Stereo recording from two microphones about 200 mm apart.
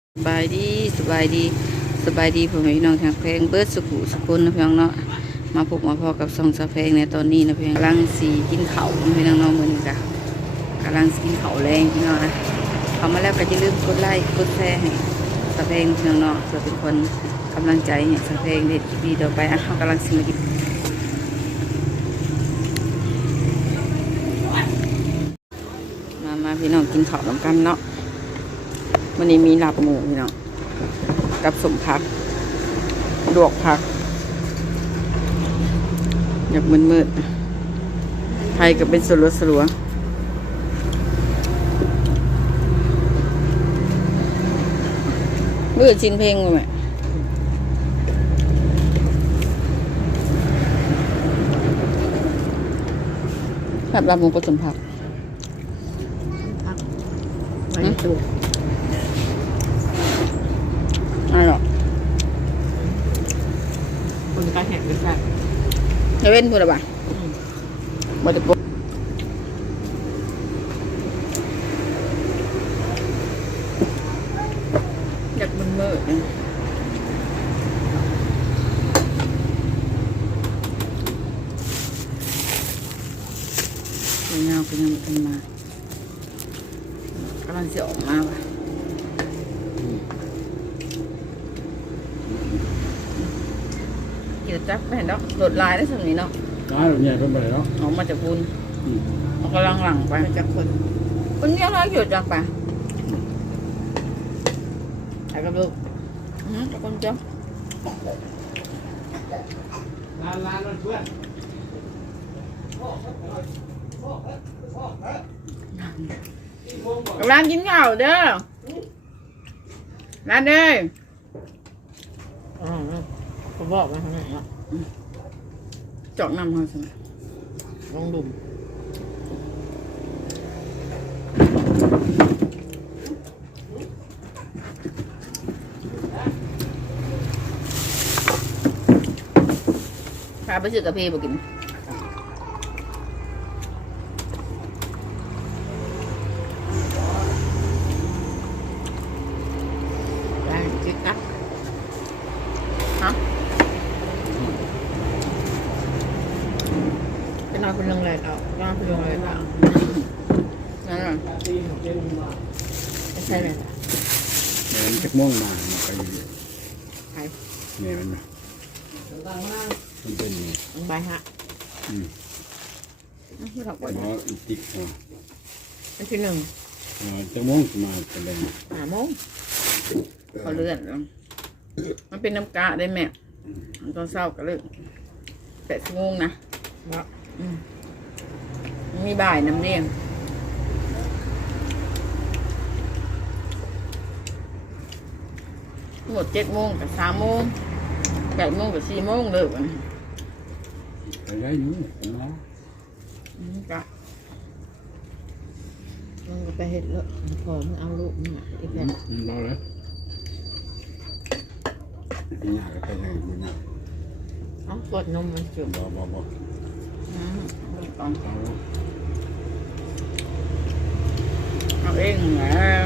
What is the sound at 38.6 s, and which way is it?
Speech, centre (ahead or behind).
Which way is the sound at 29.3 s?
5° right (ahead or behind).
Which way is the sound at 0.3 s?
Centre (ahead or behind).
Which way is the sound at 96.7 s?
40° left (ahead or behind).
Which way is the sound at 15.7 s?
Centre (ahead or behind).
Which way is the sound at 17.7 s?
5° right (ahead or behind).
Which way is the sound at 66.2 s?
50° left (ahead or behind).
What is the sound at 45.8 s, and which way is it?
Speech, 30° left (ahead or behind).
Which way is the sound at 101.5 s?
10° right (ahead or behind).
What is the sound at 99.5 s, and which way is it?
Speech, 10° right (ahead or behind).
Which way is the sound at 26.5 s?
5° right (ahead or behind).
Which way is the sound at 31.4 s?
10° right (ahead or behind).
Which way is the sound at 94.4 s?
5° right (ahead or behind).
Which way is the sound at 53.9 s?
25° left (ahead or behind).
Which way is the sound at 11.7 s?
10° right (ahead or behind).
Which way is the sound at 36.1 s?
Centre (ahead or behind).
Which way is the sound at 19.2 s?
Centre (ahead or behind).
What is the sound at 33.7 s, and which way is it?
Speech, 5° right (ahead or behind).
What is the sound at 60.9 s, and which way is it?
Vehicle, 30° left (ahead or behind).